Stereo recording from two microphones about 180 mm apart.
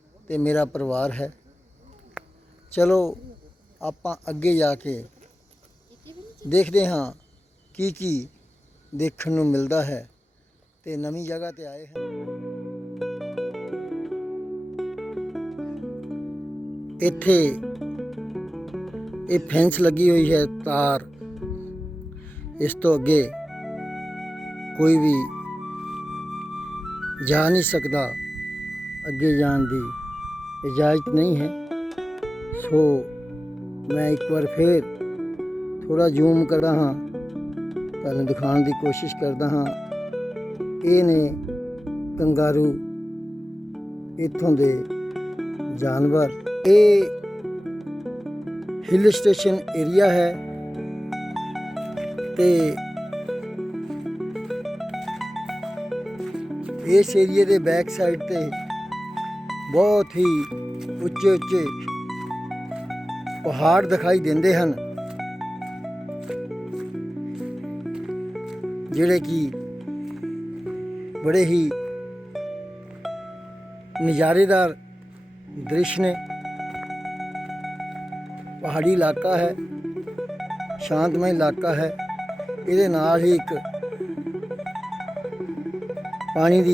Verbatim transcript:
ਤੇ ਮੇਰਾ ਪਰਿਵਾਰ ਹੈ। ਚਲੋ ਆਪਾਂ ਅੱਗੇ ਜਾ ਕੇ ਦੇਖਦੇ ਹਾਂ ਕੀ ਕੀ ਦੇਖਣ ਨੂੰ ਮਿਲਦਾ ਹੈ ਤੇ ਨਵੀਂ ਜਗ੍ਹਾ ਤੇ ਆਏ ਹਾਂ। ਇੱਥੇ ਇਹ ਫੈਂਸ ਲੱਗੀ ਹੋਈ ਹੈ ਤਾਰ, ਇਸ ਤੋਂ ਅੱਗੇ ਕੋਈ ਵੀ ਜਾ ਨਹੀਂ ਸਕਦਾ, ਅੱਗੇ ਜਾਣ ਦੀ ਇਜਾਜ਼ਤ ਨਹੀਂ ਹੈ। ਸੋ ਮੈਂ ਇੱਕ ਵਾਰ ਫਿਰ ਥੋੜਾ ਜ਼ੂਮ ਕਰਦਾ ਹਾਂ, ਤੁਹਾਨੂੰ ਦਿਖਾਉਣ ਦੀ ਕੋਸ਼ਿਸ਼ ਕਰਦਾ ਹਾਂ। ਇਹ ਨੇ ਕੰਗਾਰੂ, ਇੱਥੋਂ ਦੇ ਜਾਨਵਰ। ਇਹ ਹਿੱਲ ਸਟੇਸ਼ਨ ਏਰੀਆ ਹੈ ਤੇ ਇਸ ਏਰੀਏ ਦੇ ਬੈਕ ਸਾਈਡ ਤੇ ਬਹੁਤ ਹੀ ਉੱਚੇ ਉੱਚੇ ਪਹਾੜ ਦਿਖਾਈ ਦਿੰਦੇ ਹਨ, ਜਿਹੜੇ ਕਿ ਬੜੇ ਹੀ ਨਜ਼ਾਰੇਦਾਰ ਦ੍ਰਿਸ਼ ਨੇ। ਪਹਾੜੀ ਇਲਾਕਾ ਹੈ, ਸ਼ਾਂਤਮਈ ਇਲਾਕਾ ਹੈ। ਇਹਦੇ ਨਾਲ ਹੀ ਇੱਕ ਪਾਣੀ ਦੀ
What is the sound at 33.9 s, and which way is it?
Speech, centre (ahead or behind).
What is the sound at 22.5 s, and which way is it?
Speech, 10° left (ahead or behind).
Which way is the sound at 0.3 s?
10° left (ahead or behind).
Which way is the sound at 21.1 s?
Centre (ahead or behind).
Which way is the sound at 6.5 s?
10° left (ahead or behind).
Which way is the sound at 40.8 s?
15° left (ahead or behind).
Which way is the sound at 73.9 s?
5° right (ahead or behind).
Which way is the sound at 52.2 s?
Centre (ahead or behind).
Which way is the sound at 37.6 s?
Centre (ahead or behind).